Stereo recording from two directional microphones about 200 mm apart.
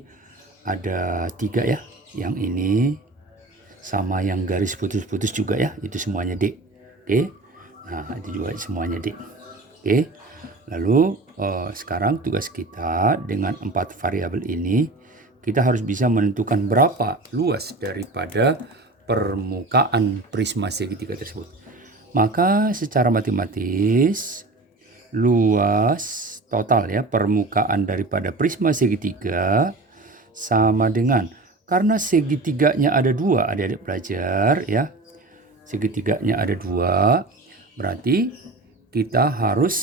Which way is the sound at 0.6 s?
40° right (ahead or behind).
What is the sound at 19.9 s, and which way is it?
Speech, 60° right (ahead or behind).